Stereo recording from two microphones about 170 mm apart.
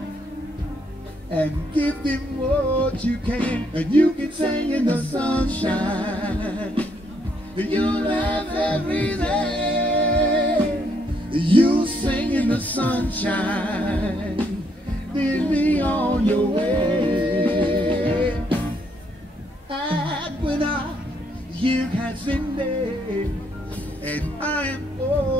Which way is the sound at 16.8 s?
30° right (ahead or behind).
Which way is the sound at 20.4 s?
30° right (ahead or behind).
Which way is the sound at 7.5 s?
10° left (ahead or behind).